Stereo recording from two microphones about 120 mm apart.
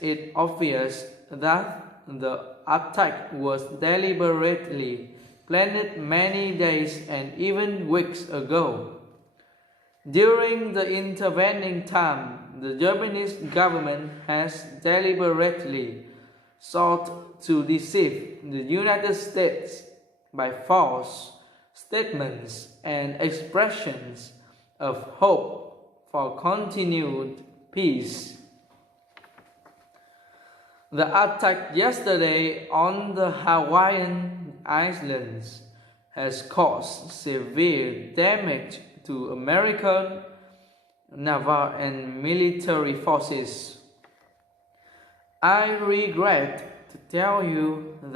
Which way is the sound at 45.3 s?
45° right (ahead or behind).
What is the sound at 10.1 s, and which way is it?
A man's voice, 45° right (ahead or behind).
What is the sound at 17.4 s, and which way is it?
Speech, 45° right (ahead or behind).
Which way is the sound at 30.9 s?
45° right (ahead or behind).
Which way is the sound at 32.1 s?
45° right (ahead or behind).